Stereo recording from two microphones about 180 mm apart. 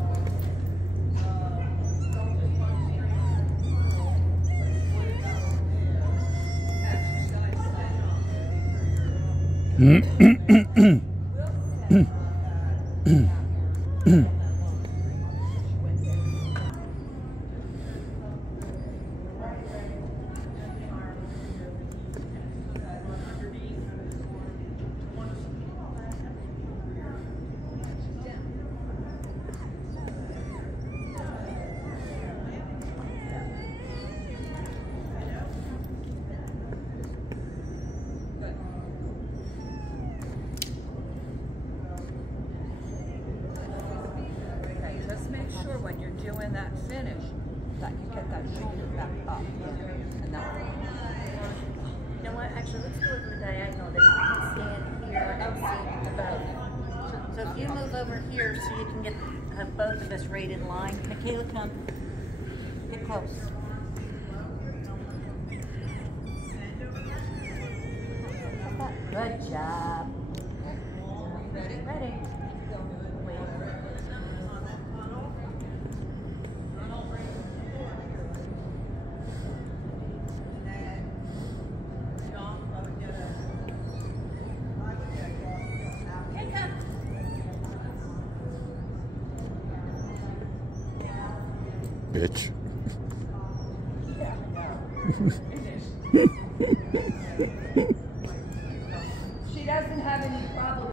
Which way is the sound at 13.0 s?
Centre (ahead or behind).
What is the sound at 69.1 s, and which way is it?
Speech, 10° left (ahead or behind).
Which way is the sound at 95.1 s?
25° right (ahead or behind).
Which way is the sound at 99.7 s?
40° left (ahead or behind).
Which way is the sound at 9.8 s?
Centre (ahead or behind).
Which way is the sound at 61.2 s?
25° right (ahead or behind).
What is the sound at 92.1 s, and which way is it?
Speech, 20° right (ahead or behind).